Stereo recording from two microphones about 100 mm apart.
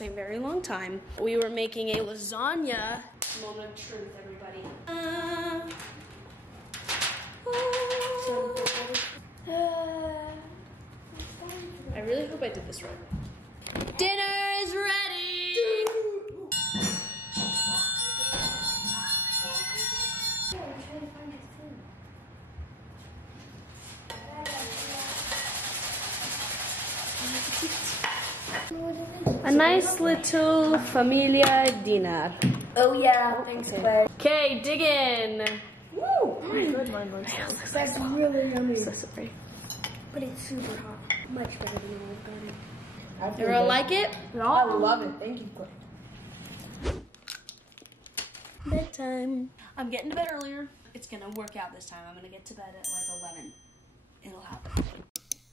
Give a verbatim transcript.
a very long time. We were making a lasagna. Moment of truth, everybody. Uh, uh, I really hope I did this right. Dinner is ready! I'm trying to find his food. A nice little familia dinner. Oh yeah, thanks. Okay, dig in. Woo! Oh my god, my lunch. That's really yummy. So sorry. But it's super hot. Much better than all better. Everyone like it? No. I love it. Thank you. Bedtime. I'm getting to bed earlier. It's gonna work out this time. I'm gonna get to bed at like eleven. It'll happen.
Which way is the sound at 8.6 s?
15° right (ahead or behind).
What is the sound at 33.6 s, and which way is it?
A woman's voice, 20° right (ahead or behind).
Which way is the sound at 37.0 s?
15° left (ahead or behind).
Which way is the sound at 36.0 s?
20° right (ahead or behind).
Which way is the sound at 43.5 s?
5° left (ahead or behind).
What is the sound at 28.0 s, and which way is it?
Stir, 10° left (ahead or behind).